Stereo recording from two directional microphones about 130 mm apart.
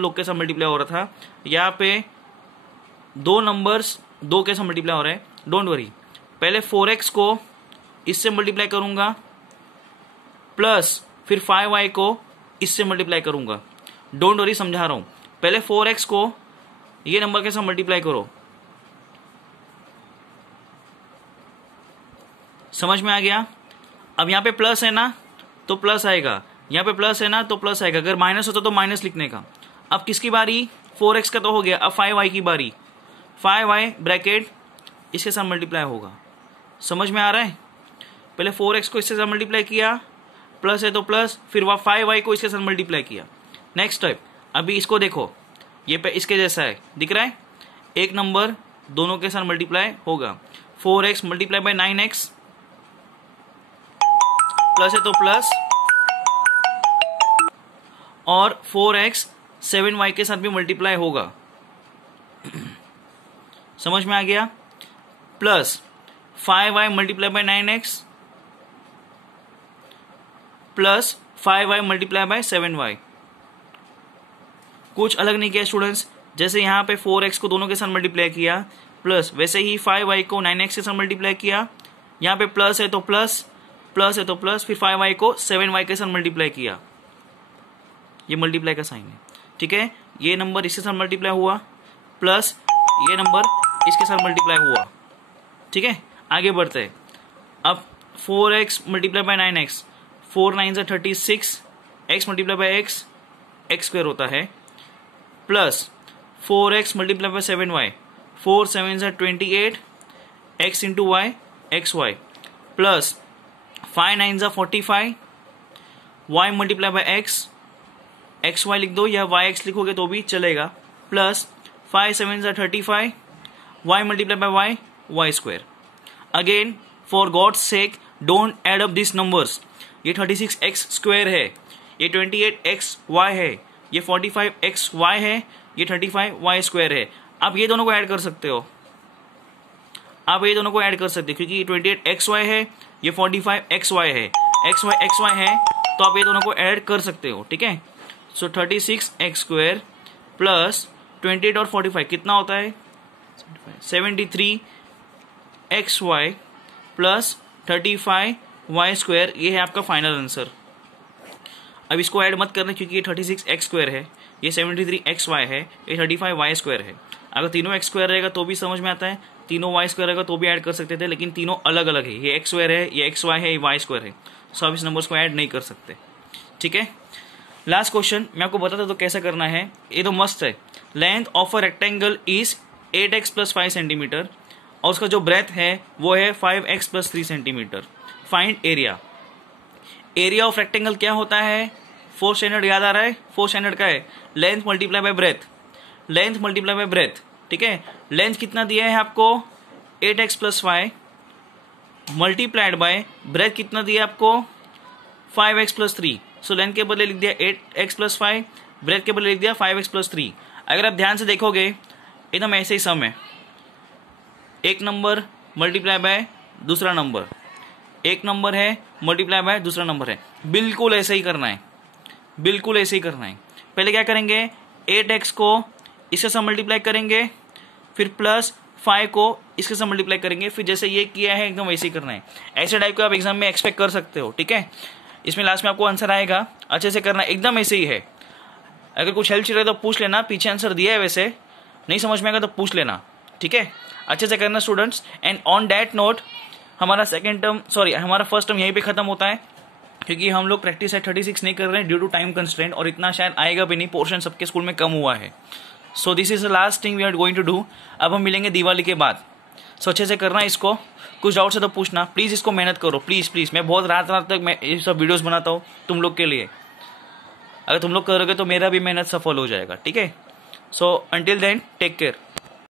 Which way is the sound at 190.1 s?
Centre (ahead or behind).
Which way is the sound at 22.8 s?
5° right (ahead or behind).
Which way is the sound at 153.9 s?
Centre (ahead or behind).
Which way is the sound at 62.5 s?
Centre (ahead or behind).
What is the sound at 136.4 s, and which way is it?
A man's voice, centre (ahead or behind).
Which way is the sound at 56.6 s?
90° right.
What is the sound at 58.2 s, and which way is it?
Speech, centre (ahead or behind).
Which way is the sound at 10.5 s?
10° right (ahead or behind).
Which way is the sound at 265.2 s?
15° left (ahead or behind).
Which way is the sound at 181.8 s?
Centre (ahead or behind).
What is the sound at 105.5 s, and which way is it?
Speech, centre (ahead or behind).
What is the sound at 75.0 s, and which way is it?
Speech, centre (ahead or behind).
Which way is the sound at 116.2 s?
Centre (ahead or behind).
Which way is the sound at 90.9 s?
Centre (ahead or behind).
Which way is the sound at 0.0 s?
Centre (ahead or behind).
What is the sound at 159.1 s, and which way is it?
Speech, centre (ahead or behind).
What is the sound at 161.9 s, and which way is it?
Speech, centre (ahead or behind).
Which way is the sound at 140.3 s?
Centre (ahead or behind).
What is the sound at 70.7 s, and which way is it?
Speech, centre (ahead or behind).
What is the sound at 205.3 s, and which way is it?
Speech, centre (ahead or behind).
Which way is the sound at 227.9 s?
5° left (ahead or behind).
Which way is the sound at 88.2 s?
Centre (ahead or behind).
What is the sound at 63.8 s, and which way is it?
A man's voice, centre (ahead or behind).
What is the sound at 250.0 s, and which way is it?
Speech, 5° right (ahead or behind).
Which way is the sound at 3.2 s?
5° right (ahead or behind).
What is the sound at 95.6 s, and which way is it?
Speech, centre (ahead or behind).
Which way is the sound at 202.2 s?
Centre (ahead or behind).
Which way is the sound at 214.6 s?
Centre (ahead or behind).